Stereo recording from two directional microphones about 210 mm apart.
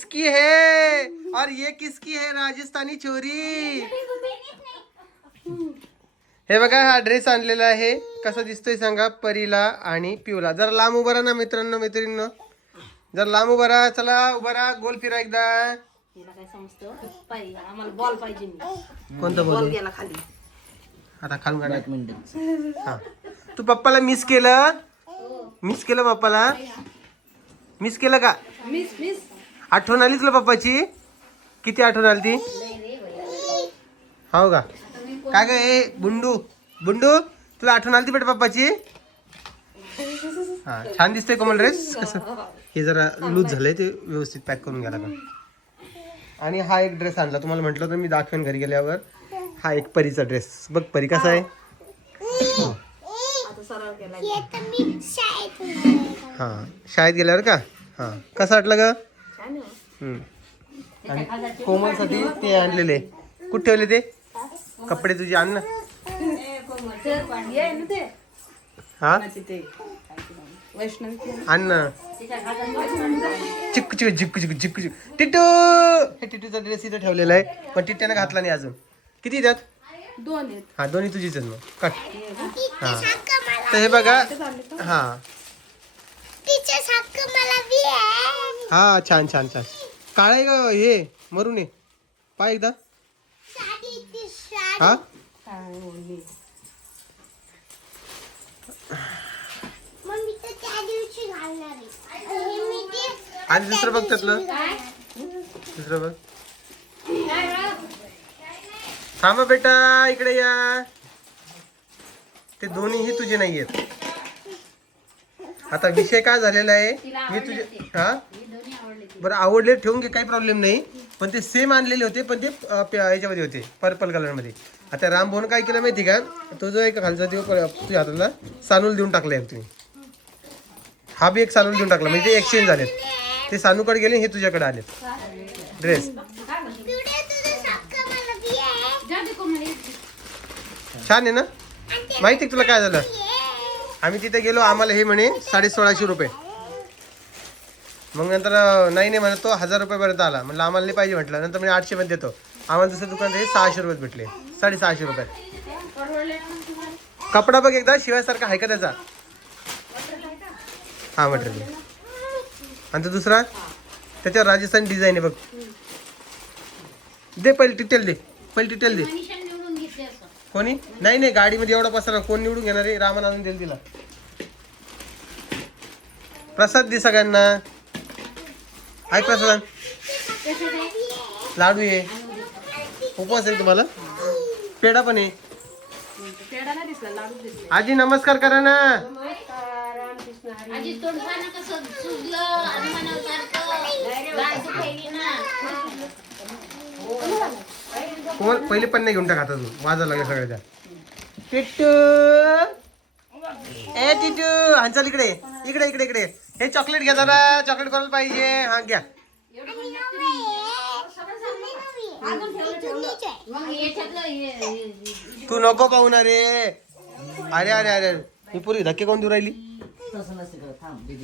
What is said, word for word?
किसकी है और ये किसकी है राजस्थानी चोरी? हे बघा हा ड्रेस आणलेला आहे. कसा दिसतोय सांगा परीला आणि पिऊला. जरा लांब उभा राहा ना मित्रांनो मैत्रिणींनो. जरा लांब उभा राहा. चला उभा राहा. गोल फिरा एकदा. काय समजतं आम्हाला बॉल पाहिजे. कोणता बॉल गेला खाली. आता खालून गाडी एक मिनिट. हा तू पप्पाला मिस केलं. मिस केलं पप्पाला. मिस केलं का? मिस मिस आठवण आली तुला पप्पाची? किती आठवण आली ती? हो का? काय ग ए बुंडू बुंडू तुला आठवण आली ती बेटा पप्पाची? हा छान दिसतंय कोमल ड्रेस. कसं हे जरा लूज झालंय ते व्यवस्थित पॅक करून घ्या लागेल. आणि हा एक ड्रेस आणला तुम्हाला म्हटलं होतं मी दाखवेन घरी गेल्यावर. हा एक परीचा ड्रेस बघ. परी कसा आहे? हा शाळेत गेल्यावर का? हा कसा वाटलं ग? आणि कोमलसाठी ते आणलेले. कुठे ठेवले ते कपडे तुझे? आण ना. हा आण ना. चिक्कू चिक्कू चिक्कू चिक्कू चिक्कू टिटू. हे टिटूचा ड्रेस इथं ठेवलेला आहे पण टिट्याने घातला नाही अजून. किती त्यात? दोन. हा दोन्ही तुझीच आहेत मग. कट. हा तर हे बघा. हा हा छान छान छान. काळा आहे का हे मरून आहे? पाय एकदा. हा आणि दुसरं बघ त्यातलं. दुसरं बघ. थांबा बेटा इकडे या. ते दोन्हीही तुझे नाही आहेत. आता विषय काय झालेला आहे मी तुझे. हा बरं आवडले ठेवून घे काही प्रॉब्लेम नाही. पण ते सेम आणलेले होते पण ते याच्यामध्ये होते पर्पल कलरमध्ये. आता रामभवन काय केलं माहिती का? तो जो एक खालचा तो तुझ्या हाताला सानूल देऊन टाकला आहे तुम्ही. हा बी एक सानूल देऊन टाकला म्हणजे ते एक्सचेंज झालेत. ते सानूकडे गेले हे तुझ्याकडे आलेत ड्रेस. छान आहे ना? माहिती तुला काय झालं? आम्ही तिथे गेलो आम्हाला हे म्हणे साडे सोळाशे रुपये. मग नंतर नाही नाही म्हणत तो हजार रुपयापर्यंत आला. म्हटलं आम्हाला नाही पाहिजे म्हटलं. नंतर म्हणजे आठशे मध्ये देतो. आम्हाला दुसरं दुकान हे सहाशे रुपयात भेटले. साडेसहाशे रुपयात. कपडा बघ एकदा शिवायसारखा आहे का त्याचा? हा मटेरियल. आणि तो दुसरा त्याच्यावर राजस्थानी डिझाईन आहे बघ. दे पहिले डिटेल दे. पहिले डिटेल दे. कोणी? नाही नाही गाडीमध्ये एवढा पसारा कोण निवडून घेणार आहे? रामान आणून देईल तिला. प्रसाद दे सगळ्यांना. ऐक प्रसाद. लाडू आहे. उपवास आहे तुम्हाला? पेढा पण आहे. आजी नमस्कार करा ना. कोमल पहिले पण नाही घेऊन टाक आता. तू वाजा लागेल सगळ्याच्या. टिटू ए टिटू हांचाल इकडे इकडे इकडे इकडे. हे चॉकलेट घ्या जरा. चॉकलेट करायला पाहिजे. हा घ्या. तू नको पाहुणार रे. अरे अरे अरे ही पुरी धक्के कोण देऊ राहिली?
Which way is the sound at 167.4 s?
10° left (ahead or behind).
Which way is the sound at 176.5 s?
15° left (ahead or behind).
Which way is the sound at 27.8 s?
10° left (ahead or behind).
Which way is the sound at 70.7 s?
Centre (ahead or behind).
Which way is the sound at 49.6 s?
15° left (ahead or behind).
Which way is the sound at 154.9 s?
5° left (ahead or behind).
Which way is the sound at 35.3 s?
5° right (ahead or behind).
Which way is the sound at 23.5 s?
10° left (ahead or behind).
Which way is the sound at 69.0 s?
5° left (ahead or behind).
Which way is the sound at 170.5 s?
30° left (ahead or behind).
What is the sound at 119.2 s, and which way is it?
Speech, 10° left (ahead or behind).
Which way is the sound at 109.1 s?
10° left (ahead or behind).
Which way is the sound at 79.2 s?
Centre (ahead or behind).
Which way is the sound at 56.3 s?
20° left (ahead or behind).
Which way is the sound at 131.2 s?
15° left (ahead or behind).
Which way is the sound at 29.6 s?
10° left (ahead or behind).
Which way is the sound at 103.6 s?
Centre (ahead or behind).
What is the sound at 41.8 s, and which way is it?
A woman's voice, 25° left (ahead or behind).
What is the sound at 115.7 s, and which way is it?
Speech, 15° left (ahead or behind).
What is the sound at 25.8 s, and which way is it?
Speech, 10° left (ahead or behind).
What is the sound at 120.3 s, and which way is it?
Speech, 35° left (ahead or behind).